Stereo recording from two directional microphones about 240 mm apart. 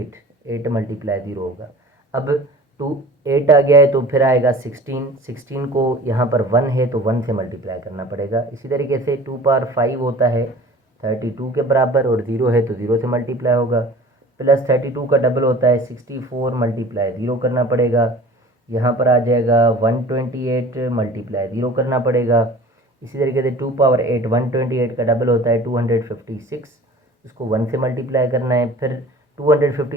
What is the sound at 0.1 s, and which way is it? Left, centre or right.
Speech, centre.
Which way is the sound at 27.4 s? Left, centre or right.
Centre.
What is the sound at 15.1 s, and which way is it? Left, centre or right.
Speech, centre.